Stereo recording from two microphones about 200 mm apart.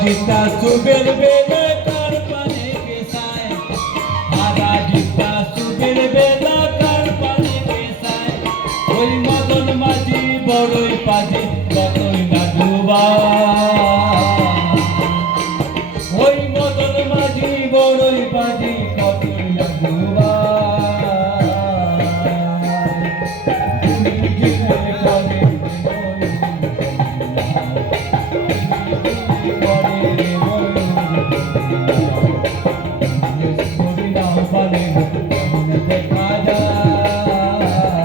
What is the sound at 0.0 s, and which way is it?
Music, 50° left (ahead or behind).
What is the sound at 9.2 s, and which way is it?
Music, 45° left (ahead or behind).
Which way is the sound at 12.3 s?
40° left (ahead or behind).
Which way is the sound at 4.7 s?
40° left (ahead or behind).